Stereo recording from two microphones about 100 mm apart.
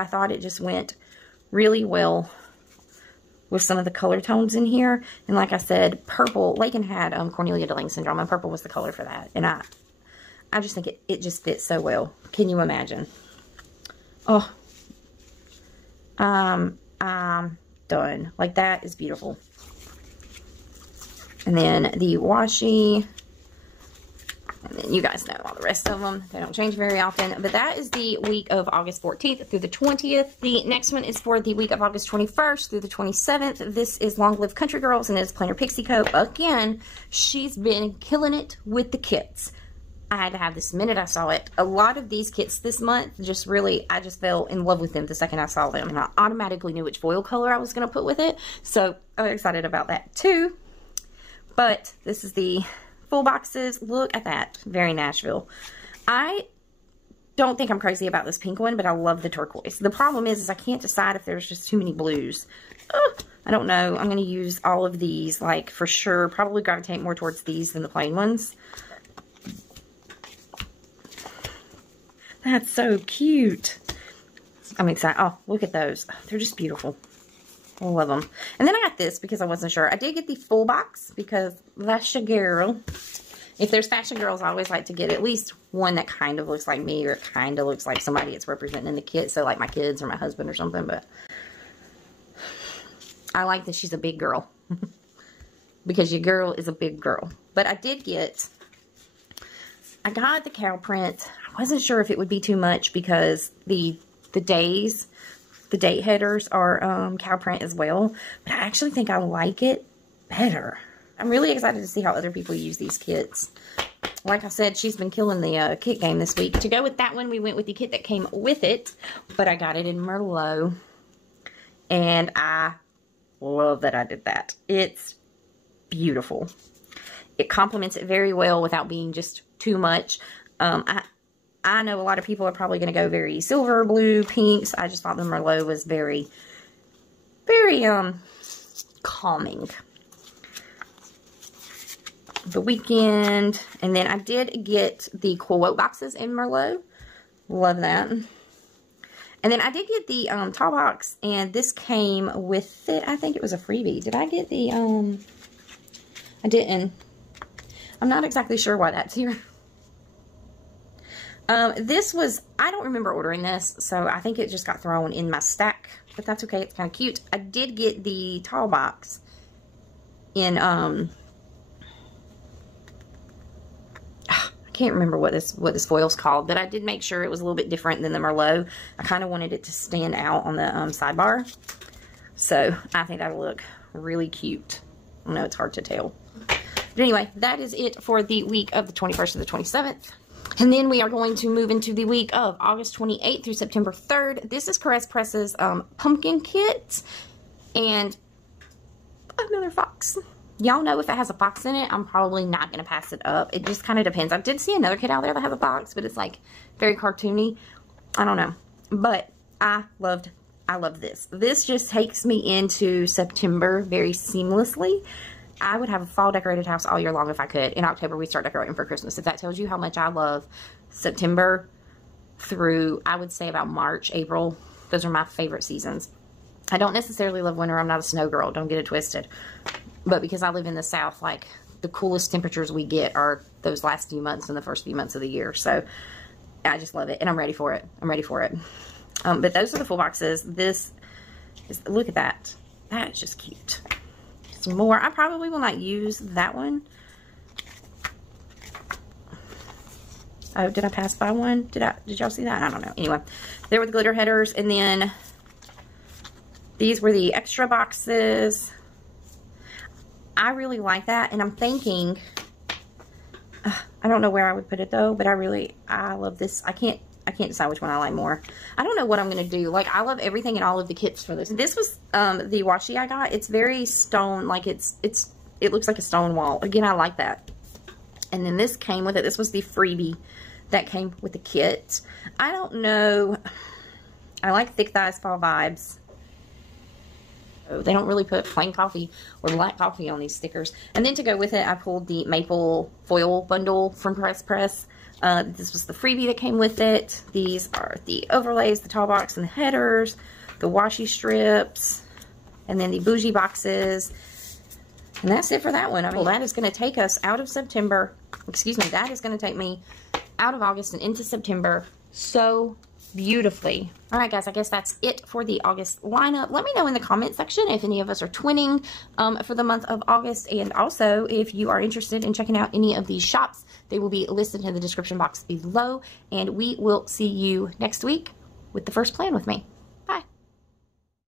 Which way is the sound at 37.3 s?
45° left (ahead or behind).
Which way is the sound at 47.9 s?
45° left (ahead or behind).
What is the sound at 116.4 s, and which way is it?
Speech, 70° left (ahead or behind).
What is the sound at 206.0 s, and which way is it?
Speech, 15° left (ahead or behind).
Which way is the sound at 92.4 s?
50° left (ahead or behind).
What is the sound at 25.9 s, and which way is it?
A woman's voice, 35° left (ahead or behind).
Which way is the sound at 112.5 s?
55° left (ahead or behind).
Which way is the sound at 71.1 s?
15° left (ahead or behind).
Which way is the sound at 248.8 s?
25° left (ahead or behind).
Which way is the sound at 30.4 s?
85° left.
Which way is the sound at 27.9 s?
55° left (ahead or behind).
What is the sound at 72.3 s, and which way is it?
Speech, 20° left (ahead or behind).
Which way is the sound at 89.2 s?
25° left (ahead or behind).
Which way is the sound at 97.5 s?
35° left (ahead or behind).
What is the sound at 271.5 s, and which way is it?
Speech, 15° left (ahead or behind).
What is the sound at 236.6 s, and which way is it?
Speech, 20° left (ahead or behind).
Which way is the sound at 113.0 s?
40° left (ahead or behind).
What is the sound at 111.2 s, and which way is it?
Speech, 40° left (ahead or behind).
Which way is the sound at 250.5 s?
25° left (ahead or behind).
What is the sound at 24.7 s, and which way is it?
Speech, 25° left (ahead or behind).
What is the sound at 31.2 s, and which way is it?
A woman's voice, 65° left (ahead or behind).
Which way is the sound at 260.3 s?
15° left (ahead or behind).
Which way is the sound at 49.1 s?
30° left (ahead or behind).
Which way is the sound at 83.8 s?
40° left (ahead or behind).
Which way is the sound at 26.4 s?
55° left (ahead or behind).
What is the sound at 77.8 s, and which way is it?
Speech, 15° left (ahead or behind).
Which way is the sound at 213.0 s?
20° left (ahead or behind).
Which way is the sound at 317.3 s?
55° left (ahead or behind).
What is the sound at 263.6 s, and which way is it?
Speech, 25° left (ahead or behind).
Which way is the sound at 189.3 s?
40° left (ahead or behind).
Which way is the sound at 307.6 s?
35° left (ahead or behind).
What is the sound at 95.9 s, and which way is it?
Speech, 35° left (ahead or behind).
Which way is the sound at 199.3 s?
25° left (ahead or behind).